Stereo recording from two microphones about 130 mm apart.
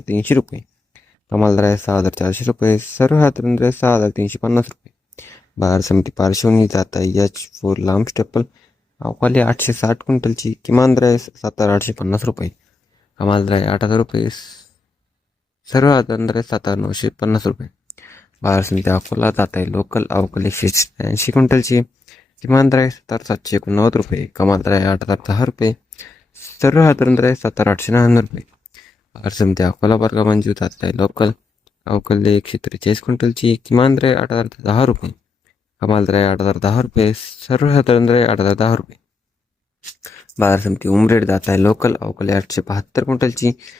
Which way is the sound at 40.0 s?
20° left (ahead or behind).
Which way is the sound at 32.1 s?
45° left (ahead or behind).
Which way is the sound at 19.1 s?
15° left (ahead or behind).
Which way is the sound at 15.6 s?
30° left (ahead or behind).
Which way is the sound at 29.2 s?
30° left (ahead or behind).